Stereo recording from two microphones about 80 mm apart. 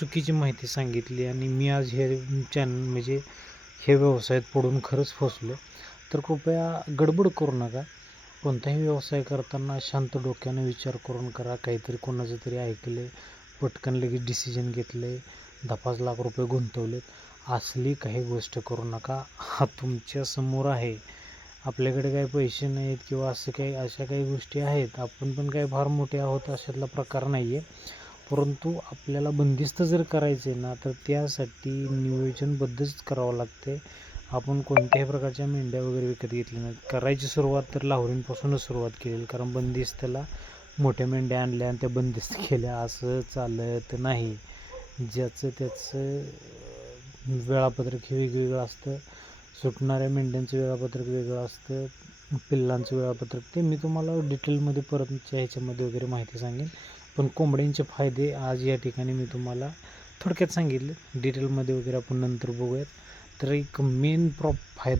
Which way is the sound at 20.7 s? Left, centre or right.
Right.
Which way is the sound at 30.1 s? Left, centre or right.
Right.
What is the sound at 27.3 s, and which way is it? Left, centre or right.
Speech, right.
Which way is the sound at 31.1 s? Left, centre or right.
Right.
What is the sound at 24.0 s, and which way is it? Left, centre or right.
Speech, right.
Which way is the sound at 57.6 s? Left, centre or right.
Right.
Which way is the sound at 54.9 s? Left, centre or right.
Right.